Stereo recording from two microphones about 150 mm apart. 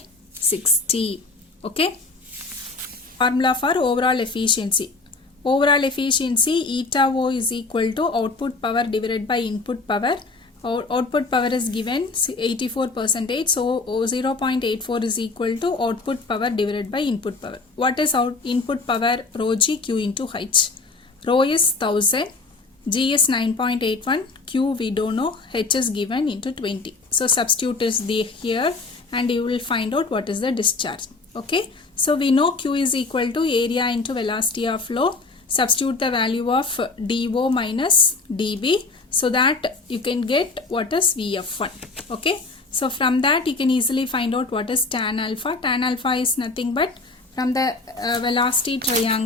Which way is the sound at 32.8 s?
35° left (ahead or behind).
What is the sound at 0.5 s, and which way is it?
A woman's voice, 40° left (ahead or behind).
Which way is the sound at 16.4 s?
30° left (ahead or behind).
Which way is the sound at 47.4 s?
25° left (ahead or behind).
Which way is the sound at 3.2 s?
30° left (ahead or behind).